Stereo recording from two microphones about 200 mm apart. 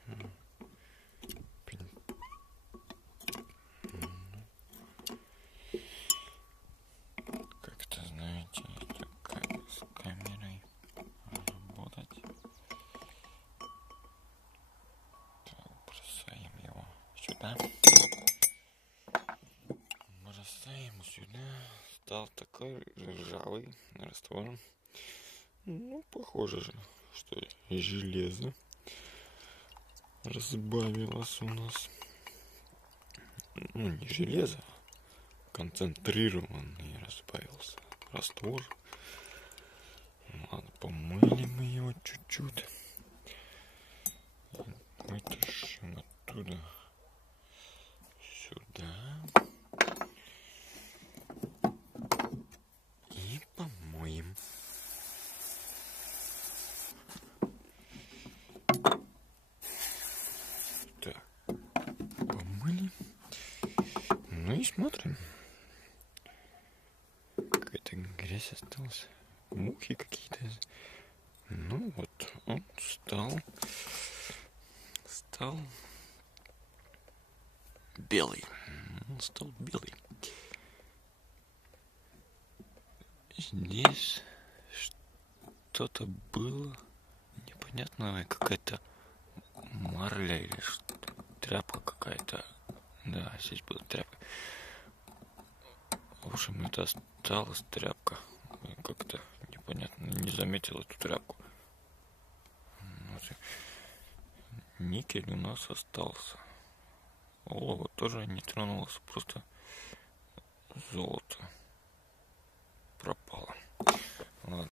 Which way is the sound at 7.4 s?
Centre (ahead or behind).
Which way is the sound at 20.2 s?
Centre (ahead or behind).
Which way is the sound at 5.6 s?
5° right (ahead or behind).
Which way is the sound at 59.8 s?
10° left (ahead or behind).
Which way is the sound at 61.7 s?
30° left (ahead or behind).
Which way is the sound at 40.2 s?
5° left (ahead or behind).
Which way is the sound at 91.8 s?
10° left (ahead or behind).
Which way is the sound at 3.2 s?
15° left (ahead or behind).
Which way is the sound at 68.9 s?
5° left (ahead or behind).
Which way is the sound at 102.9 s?
10° left (ahead or behind).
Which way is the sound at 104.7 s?
10° left (ahead or behind).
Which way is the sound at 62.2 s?
5° left (ahead or behind).